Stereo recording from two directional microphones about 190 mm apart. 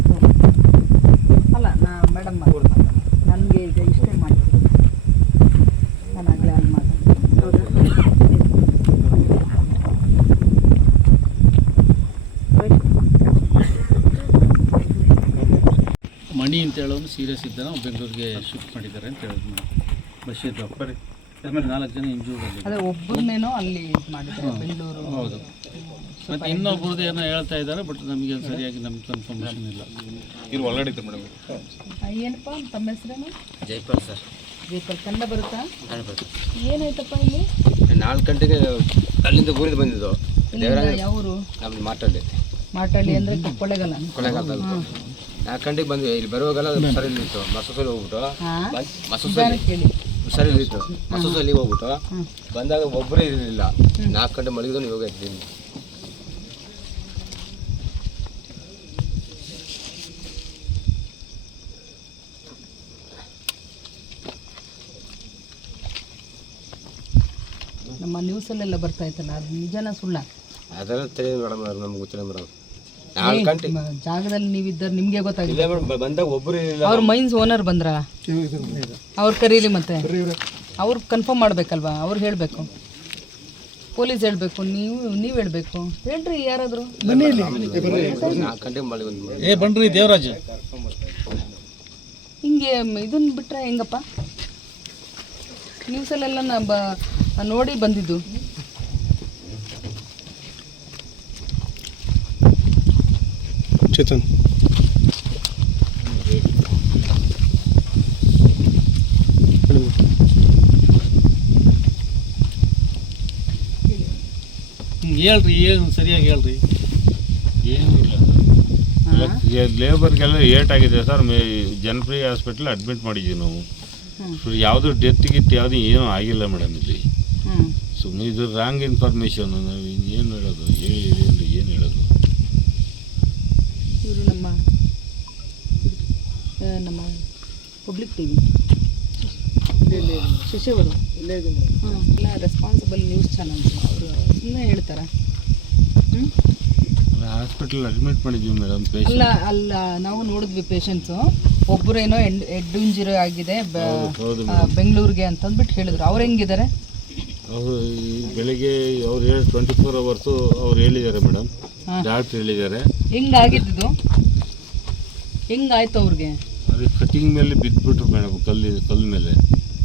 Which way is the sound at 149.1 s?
55° left (ahead or behind).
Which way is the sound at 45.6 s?
10° right (ahead or behind).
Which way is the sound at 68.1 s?
10° left (ahead or behind).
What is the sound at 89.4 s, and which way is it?
Speech, 35° right (ahead or behind).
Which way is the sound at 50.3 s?
10° right (ahead or behind).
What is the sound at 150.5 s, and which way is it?
Speech, 40° left (ahead or behind).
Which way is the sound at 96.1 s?
10° left (ahead or behind).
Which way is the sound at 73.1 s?
15° right (ahead or behind).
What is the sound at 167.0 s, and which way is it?
Speech, 10° right (ahead or behind).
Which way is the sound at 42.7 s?
25° left (ahead or behind).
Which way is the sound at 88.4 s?
10° right (ahead or behind).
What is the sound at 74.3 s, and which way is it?
Speech, 10° left (ahead or behind).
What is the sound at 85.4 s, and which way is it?
Speech, 10° left (ahead or behind).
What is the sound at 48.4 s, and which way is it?
Speech, 15° left (ahead or behind).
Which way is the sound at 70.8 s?
15° right (ahead or behind).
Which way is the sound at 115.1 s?
45° left (ahead or behind).